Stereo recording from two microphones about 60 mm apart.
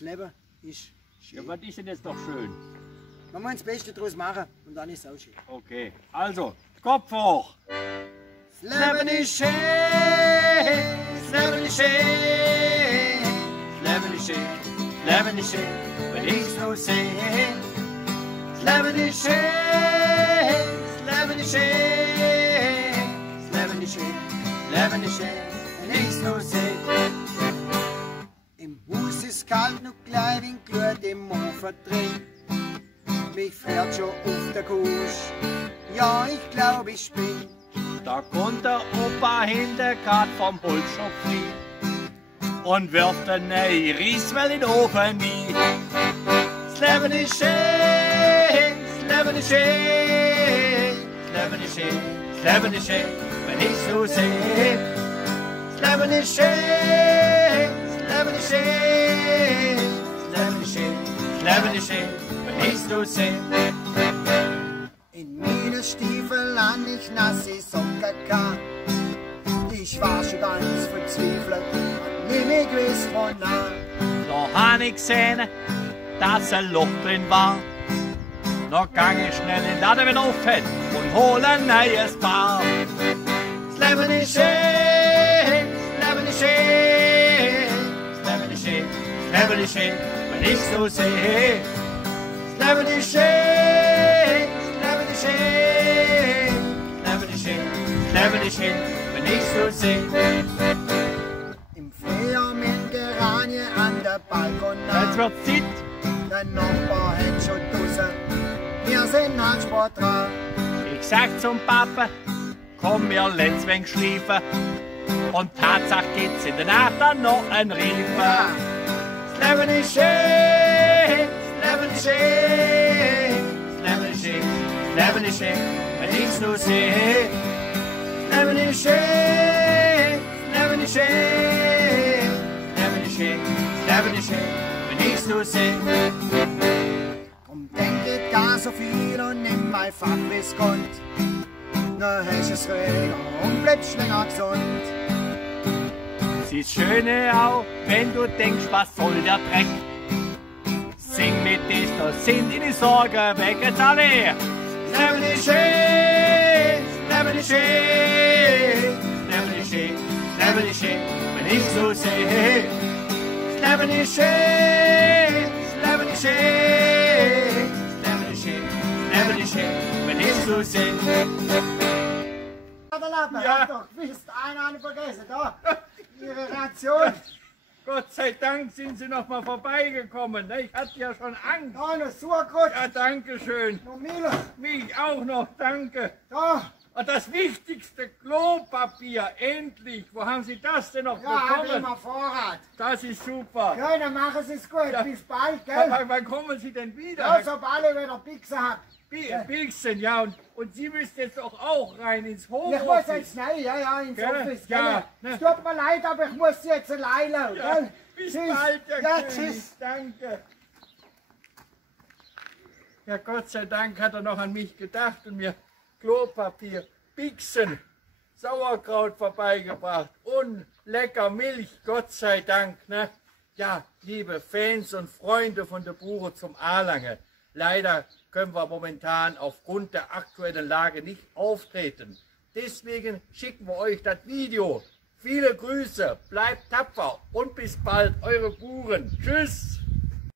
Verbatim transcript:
Leben ist schön. Ja, was ist denn jetzt doch schön? Man muss das Beste daraus machen und dann ist es auch schön. Okay, also, Kopf hoch! Das Leben ist schön, das Leben ist schön, das Leben ist schön, das Leben ist schön, wenn ich es noch sehe. Das Leben ist schön, das Leben ist schön, das Leben ist schön, das Leben ist schön, wenn ich es noch sehe. Im Haus ist kalt, noch gleich wie Glut im Ofen drin. Mich fährt schon auf der Kusch, ja, ich glaub, ich bin. Da kommt der Opa hinter grad vom Holzschopf hin und wirft eine neue Rieswelle in den Ofen nie. Das Leben ist schön, das Leben ist schön, das Leben ist schön, das Leben ist schön, wenn ich so sehe. Das Leben ist schön, das Leben ist schön, das Leben ist schön, das Leben ist schön, wenn ich so sehe. In meine Stiefel an ich nasse Socken kann. Ich war schon ganz verzweifelt und nie mehr gewiss von nah. Da hab ich gesehen, dass ein Loch drin war. Da gang ich schnell in den Laden wieder auf und hol ein neues Paar. Das Leben ist schön, das Leben ist schön, das Leben ist schön, das Leben ist schön, wenn ich so sehe. Das Leben ist schön, das Leben ist schön, das Leben ist schön, das Leben ist schön, wenn ich so sehe. Im Frühjahr mit Geranien an der Balkon. Jetzt wird's Zeit. Der Nachbar hat schon draußen, wir sind Handsport dran. Ich sag zum Papa, komm, wir let's wenig schliefen. Und Tatsache gibt's in der Nacht dann noch ein Riefen. Ja. Das Leben ist schön, das Leben ist schön, das Leben ist schön, das Leben ist schön, wenn ich's nur sehe. Das Leben ist schön, das Leben ist schön, das Leben ist schön, das Leben ist schön, wenn ich's nur sehe. Drum denk ich gar so viel und nimm mein Fach wie's kommt. Dann hast es ruhiger und bleibst länger gesund. Es ist schöne auch, wenn du denkst, was soll der Dreck. Sing mit dich, da sind die Sorgen weg, jetzt alle. Das Leben ist schön, das Leben ist schön, das Leben ist schön, das Leben ist schön, wenn ich so sehe. Das Leben ist schön, das Leben ist schön, das Leben ist schön, das Leben ist schön, wenn ich so sehe. Der Lappen ja. Hat doch gewusst, einer hat vergessen, da, Ihre Ration. Gott sei Dank sind Sie noch mal vorbeigekommen, ich hatte ja schon Angst. Da, eine Sauerkraut. Ja, danke schön. Noch Milch. Mich auch noch, danke. Da. Und das wichtigste Klopapier, endlich. Wo haben Sie das denn noch ja, bekommen? Ja, immer Vorrat. Das ist super. Ja, dann machen Sie es gut, ja. Bis bald, gell? Aber wann kommen Sie denn wieder? Ja, sobald ich wieder Pixen habe. Pixen, ja, und, und Sie müssen jetzt doch auch rein ins Homeoffice. Ich muss jetzt rein, ja, ja, ins gell? Office, ja. Es tut mir leid, aber ich muss Sie jetzt allein lassen, ja. Gell? Bis tschüss. Bald, Herr ja, tschüss. Danke. Ja, Gott sei Dank hat er noch an mich gedacht und mir Klopapier, Pixen, Sauerkraut vorbeigebracht und lecker Milch, Gott sei Dank. Ne? Ja, liebe Fans und Freunde von der Buche zum Erlangen, leider können wir momentan aufgrund der aktuellen Lage nicht auftreten. Deswegen schicken wir euch das Video. Viele Grüße, bleibt tapfer und bis bald, eure Buren. Tschüss!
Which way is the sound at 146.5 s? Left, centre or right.
Left.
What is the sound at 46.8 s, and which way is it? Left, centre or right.
Music, centre.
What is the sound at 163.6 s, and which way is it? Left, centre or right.
Music, centre.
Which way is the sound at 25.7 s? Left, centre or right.
Right.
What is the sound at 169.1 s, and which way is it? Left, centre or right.
Music, centre.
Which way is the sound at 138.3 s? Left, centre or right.
Right.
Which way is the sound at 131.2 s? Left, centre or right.
Left.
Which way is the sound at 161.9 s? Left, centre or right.
Left.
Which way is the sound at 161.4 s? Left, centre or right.
Left.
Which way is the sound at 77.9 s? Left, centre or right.
Right.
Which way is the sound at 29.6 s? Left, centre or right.
Right.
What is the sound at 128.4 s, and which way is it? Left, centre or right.
Music, left.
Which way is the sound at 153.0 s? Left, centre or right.
Left.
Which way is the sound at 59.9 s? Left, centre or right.
Right.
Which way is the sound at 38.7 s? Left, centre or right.
Centre.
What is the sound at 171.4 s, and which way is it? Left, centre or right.
Music, right.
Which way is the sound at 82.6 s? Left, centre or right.
Centre.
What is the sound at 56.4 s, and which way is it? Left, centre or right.
Music, centre.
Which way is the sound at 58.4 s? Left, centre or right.
Centre.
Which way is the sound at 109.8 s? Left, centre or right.
Right.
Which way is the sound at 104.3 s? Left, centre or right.
Right.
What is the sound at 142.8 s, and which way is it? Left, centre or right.
Music, right.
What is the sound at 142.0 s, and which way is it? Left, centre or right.
Music, right.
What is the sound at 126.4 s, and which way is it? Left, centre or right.
Music, centre.